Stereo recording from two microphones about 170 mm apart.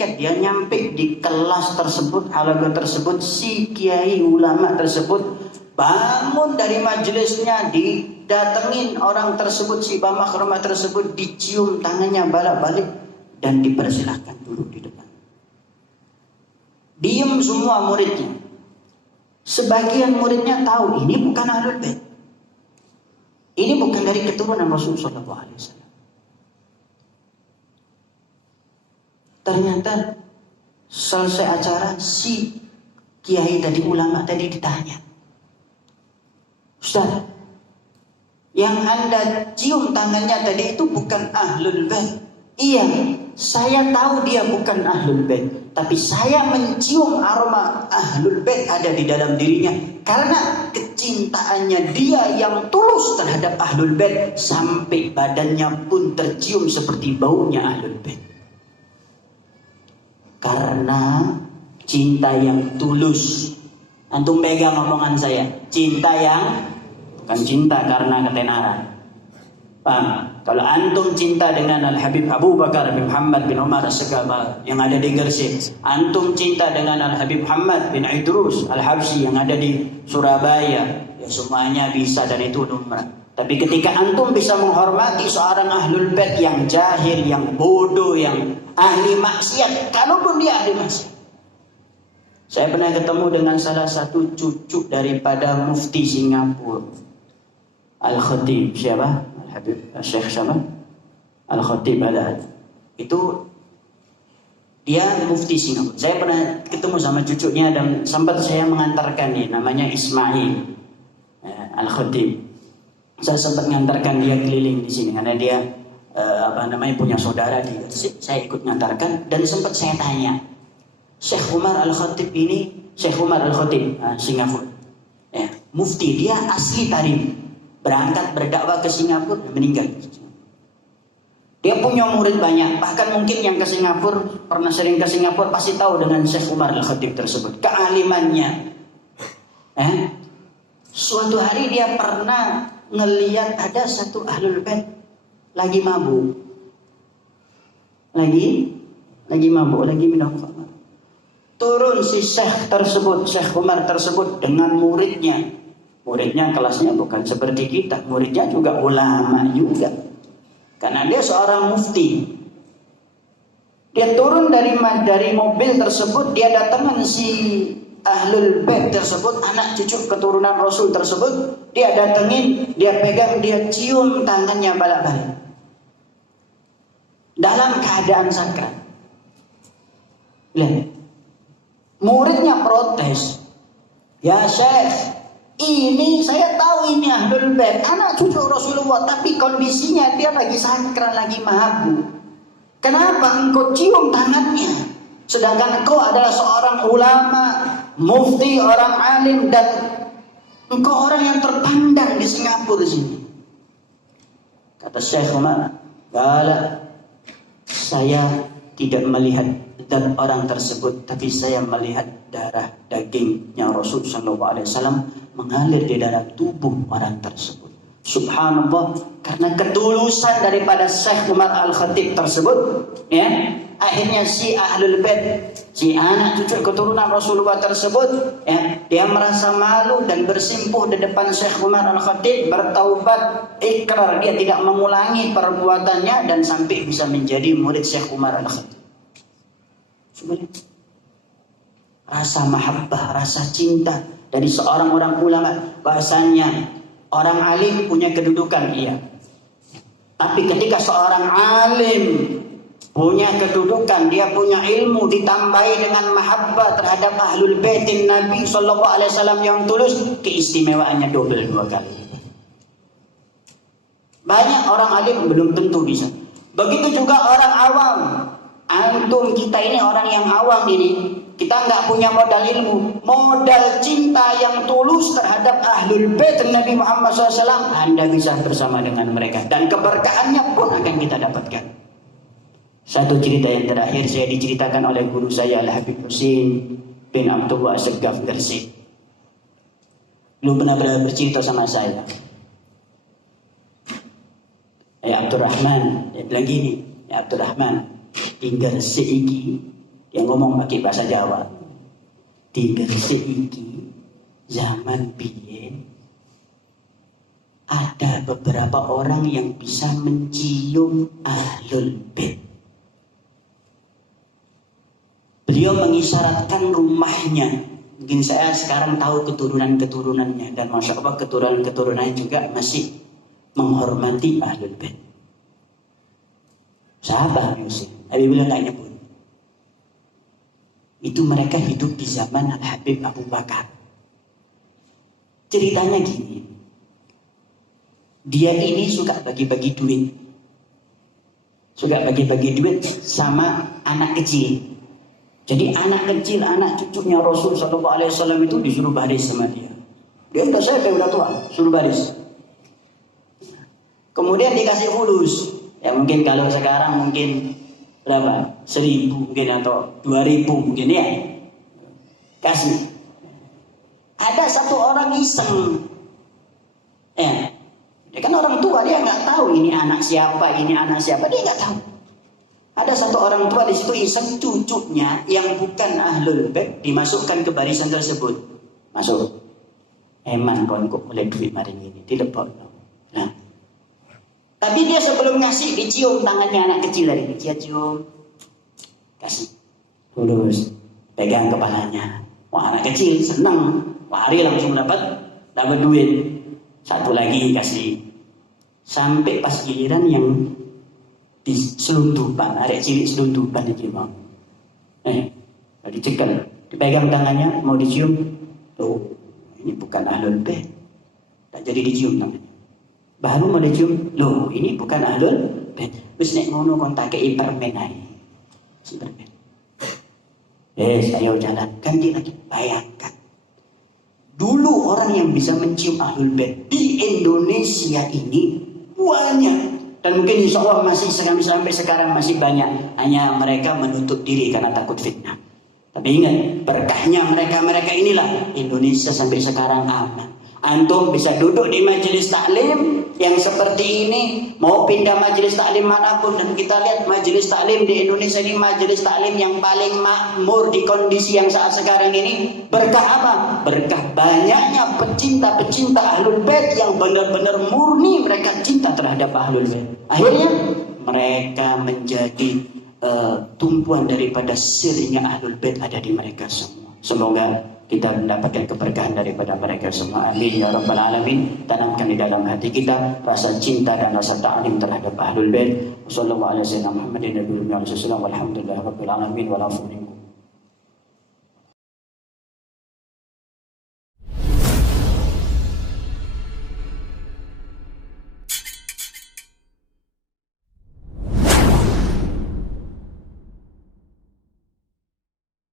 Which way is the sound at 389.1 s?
30° left (ahead or behind).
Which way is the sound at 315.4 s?
35° left (ahead or behind).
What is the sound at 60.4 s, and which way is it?
Speech, 30° left (ahead or behind).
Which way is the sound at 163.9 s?
35° left (ahead or behind).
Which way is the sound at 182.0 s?
35° left (ahead or behind).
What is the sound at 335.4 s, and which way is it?
A woman's voice, 40° left (ahead or behind).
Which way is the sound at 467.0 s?
35° left (ahead or behind).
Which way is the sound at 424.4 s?
30° left (ahead or behind).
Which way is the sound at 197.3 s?
30° left (ahead or behind).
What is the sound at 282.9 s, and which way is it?
A man's voice, 35° left (ahead or behind).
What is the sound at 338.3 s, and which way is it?
A woman's voice, 35° left (ahead or behind).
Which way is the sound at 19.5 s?
30° left (ahead or behind).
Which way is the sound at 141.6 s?
35° left (ahead or behind).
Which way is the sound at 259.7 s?
35° left (ahead or behind).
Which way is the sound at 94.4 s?
35° left (ahead or behind).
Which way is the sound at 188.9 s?
30° left (ahead or behind).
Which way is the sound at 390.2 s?
35° left (ahead or behind).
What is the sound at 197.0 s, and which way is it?
A man's voice, 45° left (ahead or behind).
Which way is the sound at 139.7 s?
35° left (ahead or behind).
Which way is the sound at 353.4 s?
40° left (ahead or behind).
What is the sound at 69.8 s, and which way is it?
A man's voice, 35° left (ahead or behind).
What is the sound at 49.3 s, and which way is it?
Speech, 30° left (ahead or behind).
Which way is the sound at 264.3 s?
35° left (ahead or behind).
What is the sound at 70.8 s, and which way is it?
A man's voice, 30° left (ahead or behind).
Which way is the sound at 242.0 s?
30° left (ahead or behind).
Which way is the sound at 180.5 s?
35° left (ahead or behind).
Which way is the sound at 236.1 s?
35° left (ahead or behind).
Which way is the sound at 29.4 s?
35° left (ahead or behind).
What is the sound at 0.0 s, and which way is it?
A man's voice, 35° left (ahead or behind).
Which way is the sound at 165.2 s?
35° left (ahead or behind).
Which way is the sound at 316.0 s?
35° left (ahead or behind).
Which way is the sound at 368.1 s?
35° left (ahead or behind).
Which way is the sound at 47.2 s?
35° left (ahead or behind).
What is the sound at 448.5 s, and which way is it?
A man's voice, 35° left (ahead or behind).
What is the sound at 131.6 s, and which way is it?
A woman's voice, 30° left (ahead or behind).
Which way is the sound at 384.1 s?
35° left (ahead or behind).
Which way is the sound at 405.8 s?
35° left (ahead or behind).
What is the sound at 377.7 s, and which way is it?
A man's voice, 35° left (ahead or behind).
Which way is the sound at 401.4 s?
30° left (ahead or behind).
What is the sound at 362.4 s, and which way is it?
A man's voice, 35° left (ahead or behind).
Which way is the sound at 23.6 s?
30° left (ahead or behind).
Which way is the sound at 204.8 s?
35° left (ahead or behind).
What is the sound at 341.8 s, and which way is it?
A woman's voice, 35° left (ahead or behind).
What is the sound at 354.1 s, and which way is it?
A man's voice, 35° left (ahead or behind).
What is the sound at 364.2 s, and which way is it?
A woman's voice, 30° left (ahead or behind).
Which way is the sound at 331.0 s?
35° left (ahead or behind).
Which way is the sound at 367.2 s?
40° left (ahead or behind).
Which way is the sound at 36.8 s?
35° left (ahead or behind).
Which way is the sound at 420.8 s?
35° left (ahead or behind).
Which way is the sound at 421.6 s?
40° left (ahead or behind).